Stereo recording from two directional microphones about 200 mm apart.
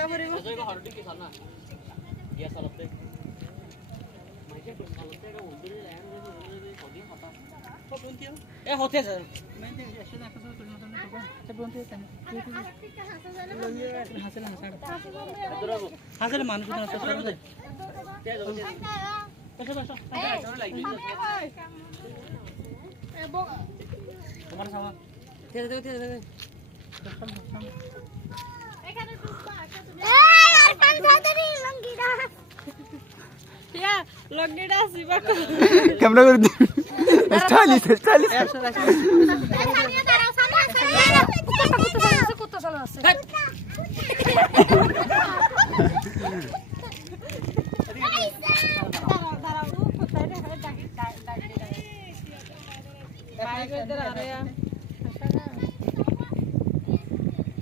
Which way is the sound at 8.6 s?
50° left (ahead or behind).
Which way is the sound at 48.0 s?
25° right (ahead or behind).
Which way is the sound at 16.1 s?
35° left (ahead or behind).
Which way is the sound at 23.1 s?
25° right (ahead or behind).